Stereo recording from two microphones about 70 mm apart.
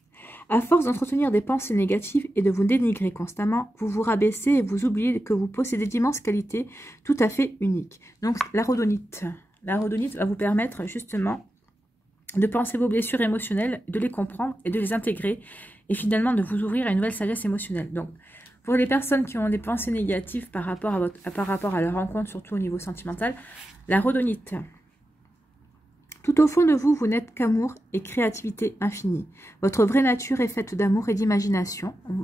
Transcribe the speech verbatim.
À force d'entretenir des pensées négatives et de vous dénigrer constamment, vous vous rabaissez et vous oubliez que vous possédez d'immenses qualités tout à fait uniques. Donc la rhodonite. La rhodonite va vous permettre justement de penser vos blessures émotionnelles, de les comprendre et de les intégrer et finalement de vous ouvrir à une nouvelle sagesse émotionnelle. Donc pour les personnes qui ont des pensées négatives par rapport à, votre, par rapport à leur rencontre, surtout au niveau sentimental, la rhodonite. Tout au fond de vous, vous n'êtes qu'amour et créativité infinie. Votre vraie nature est faite d'amour et d'imagination.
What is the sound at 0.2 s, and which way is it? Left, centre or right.
A woman's voice, left.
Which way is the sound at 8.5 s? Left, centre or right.
Left.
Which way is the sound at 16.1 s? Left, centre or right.
Left.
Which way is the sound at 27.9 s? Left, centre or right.
Left.